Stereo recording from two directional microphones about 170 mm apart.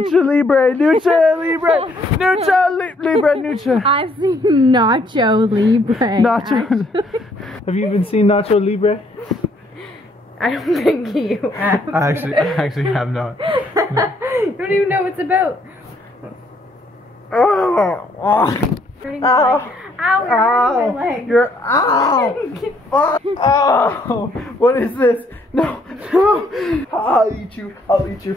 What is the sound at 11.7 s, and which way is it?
Speech, 15° right (ahead or behind).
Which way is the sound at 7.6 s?
40° left (ahead or behind).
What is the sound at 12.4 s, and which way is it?
A woman's voice, centre (ahead or behind).